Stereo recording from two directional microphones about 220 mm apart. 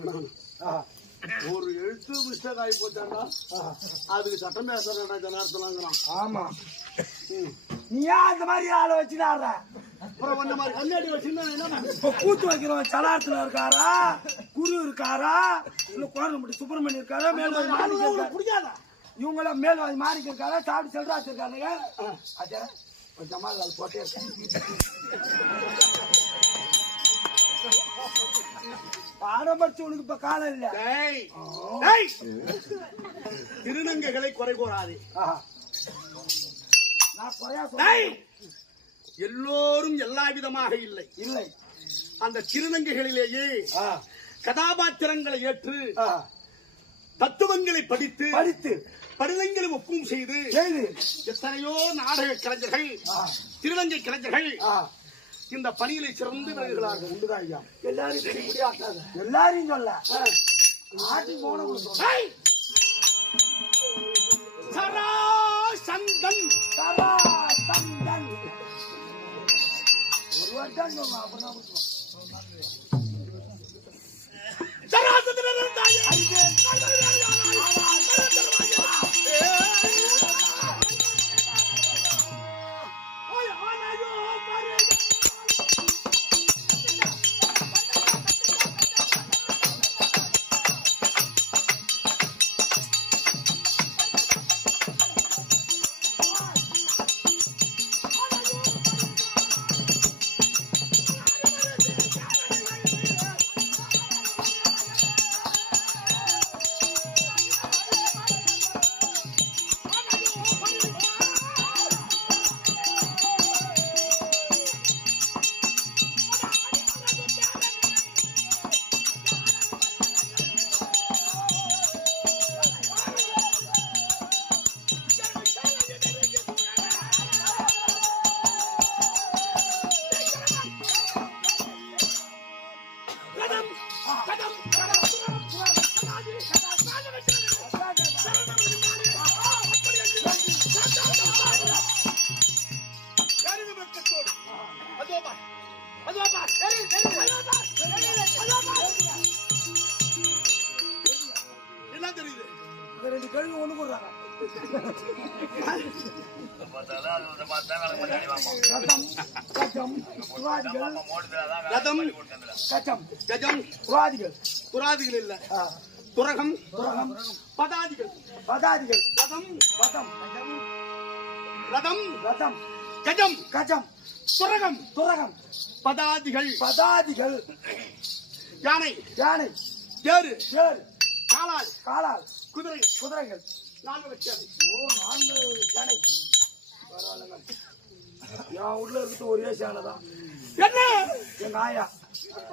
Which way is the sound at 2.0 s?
15° left (ahead or behind).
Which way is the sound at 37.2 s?
15° left (ahead or behind).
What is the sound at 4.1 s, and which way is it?
A man's voice, 20° left (ahead or behind).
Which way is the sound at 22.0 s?
10° left (ahead or behind).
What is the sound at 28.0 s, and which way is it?
A man's voice, 5° left (ahead or behind).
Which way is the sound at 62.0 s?
10° left (ahead or behind).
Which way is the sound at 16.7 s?
5° left (ahead or behind).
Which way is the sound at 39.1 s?
15° left (ahead or behind).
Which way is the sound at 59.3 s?
15° left (ahead or behind).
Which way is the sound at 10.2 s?
15° left (ahead or behind).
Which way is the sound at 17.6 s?
15° left (ahead or behind).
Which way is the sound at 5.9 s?
Centre (ahead or behind).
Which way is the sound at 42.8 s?
15° left (ahead or behind).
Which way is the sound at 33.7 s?
10° left (ahead or behind).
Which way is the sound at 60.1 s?
Centre (ahead or behind).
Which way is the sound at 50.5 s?
5° right (ahead or behind).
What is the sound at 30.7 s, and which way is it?
A man's voice, 15° left (ahead or behind).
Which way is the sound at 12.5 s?
5° left (ahead or behind).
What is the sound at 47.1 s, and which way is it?
A man's voice, 15° left (ahead or behind).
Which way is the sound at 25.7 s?
10° left (ahead or behind).